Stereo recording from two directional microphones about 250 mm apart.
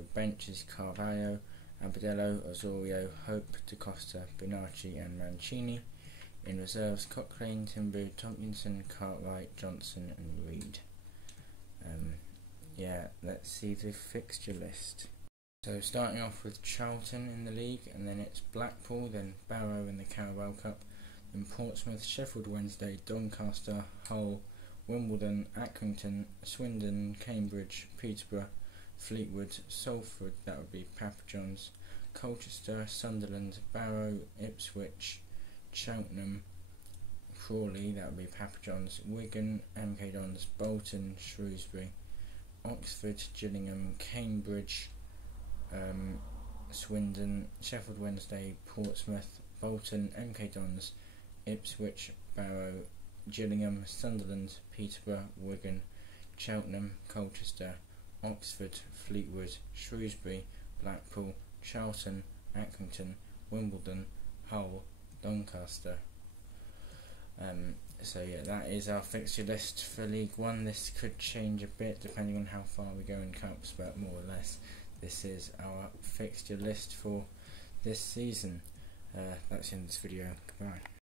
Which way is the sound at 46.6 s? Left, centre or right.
Right.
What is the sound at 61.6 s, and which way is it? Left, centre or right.
Speech, right.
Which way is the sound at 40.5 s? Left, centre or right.
Right.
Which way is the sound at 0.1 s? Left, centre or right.
Right.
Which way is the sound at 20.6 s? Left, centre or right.
Right.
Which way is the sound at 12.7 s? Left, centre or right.
Right.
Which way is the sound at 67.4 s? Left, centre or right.
Right.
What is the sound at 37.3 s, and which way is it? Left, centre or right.
Speech, right.